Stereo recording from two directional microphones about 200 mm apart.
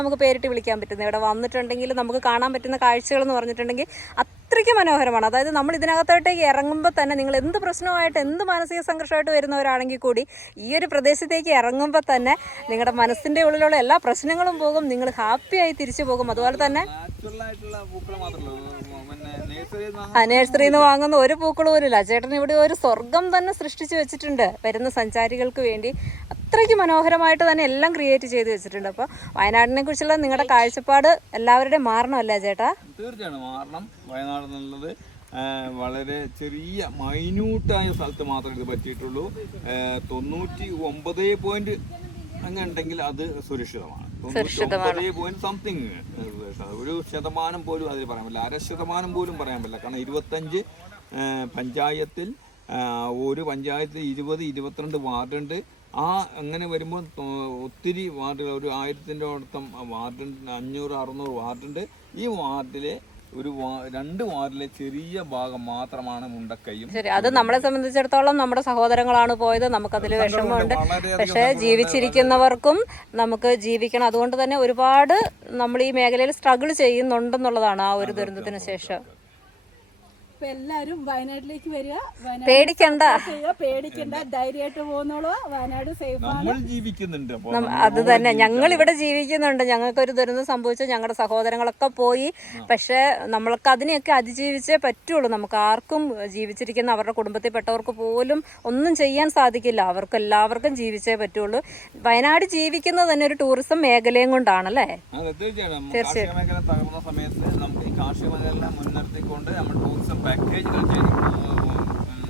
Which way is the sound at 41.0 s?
20° right (ahead or behind).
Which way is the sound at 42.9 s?
15° right (ahead or behind).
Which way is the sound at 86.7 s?
15° right (ahead or behind).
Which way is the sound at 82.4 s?
10° right (ahead or behind).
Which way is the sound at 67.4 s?
5° right (ahead or behind).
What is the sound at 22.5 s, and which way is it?
A woman's voice, 20° right (ahead or behind).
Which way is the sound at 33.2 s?
Centre (ahead or behind).